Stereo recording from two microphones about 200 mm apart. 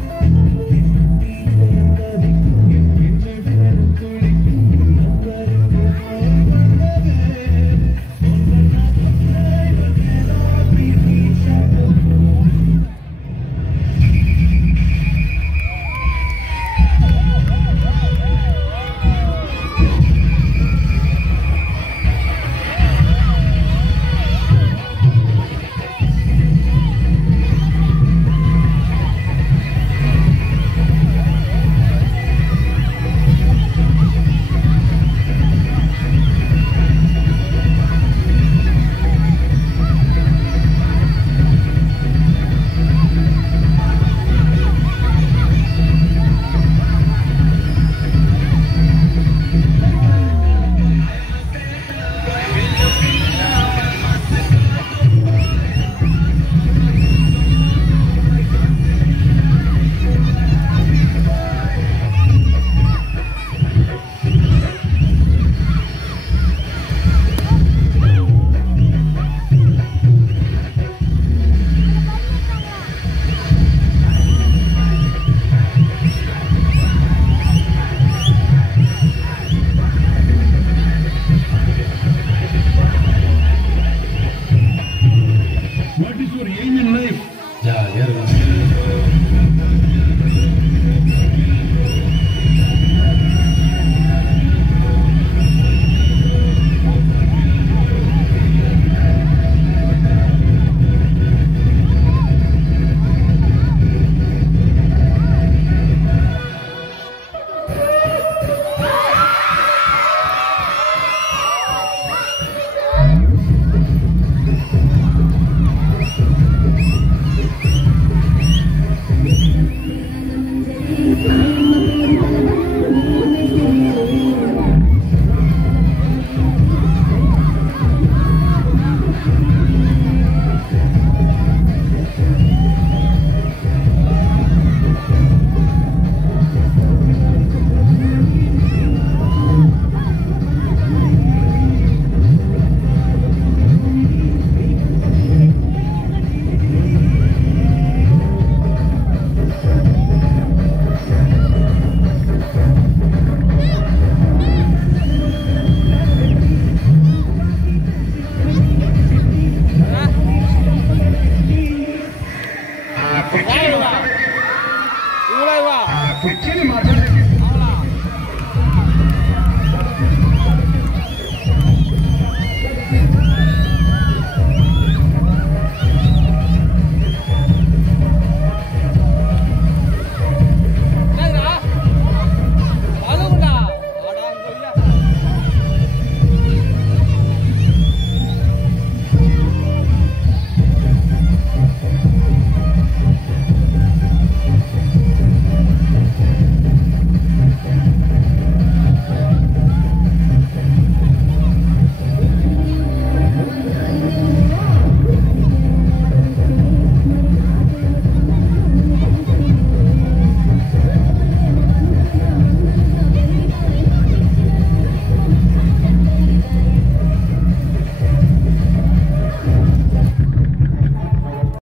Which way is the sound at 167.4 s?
45° left (ahead or behind).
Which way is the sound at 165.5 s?
40° left (ahead or behind).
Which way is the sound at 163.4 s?
40° left (ahead or behind).